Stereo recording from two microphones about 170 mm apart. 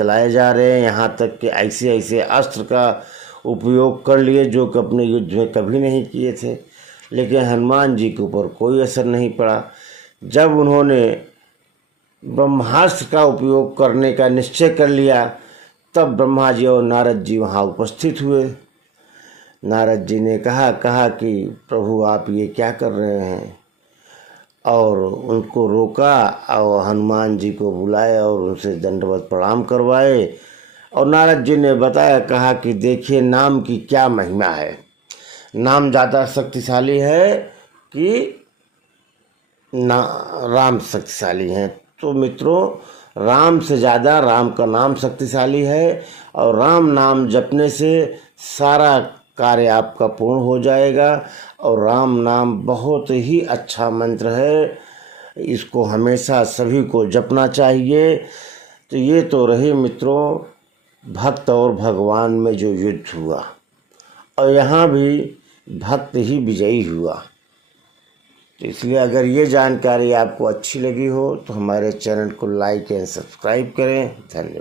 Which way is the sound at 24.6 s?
45° right (ahead or behind).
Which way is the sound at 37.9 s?
35° right (ahead or behind).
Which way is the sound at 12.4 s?
40° right (ahead or behind).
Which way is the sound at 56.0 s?
40° right (ahead or behind).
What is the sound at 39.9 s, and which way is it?
A man's voice, 45° right (ahead or behind).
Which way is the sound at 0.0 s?
50° right (ahead or behind).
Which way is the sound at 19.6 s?
45° right (ahead or behind).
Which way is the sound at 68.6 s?
30° right (ahead or behind).